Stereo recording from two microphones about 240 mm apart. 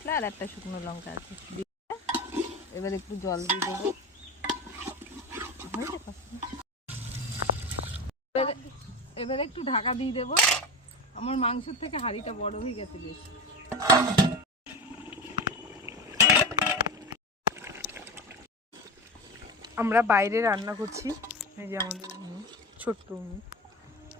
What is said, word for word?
আর একটা শুকনো লঙ্কা আছে, এবার একটু জল দিয়ে দেবো। এবারে একটু ঢাকা দিয়ে দেবো। আমার মাংসের থেকে হাঁড়িটা বড় হয়ে গেছে বেশ। আমরা বাইরে রান্না করছি, এই যে আমাদের ছোট্ট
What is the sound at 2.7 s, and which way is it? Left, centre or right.
Speech, centre.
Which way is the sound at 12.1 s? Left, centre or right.
Left.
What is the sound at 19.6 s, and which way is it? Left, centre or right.
Speech, centre.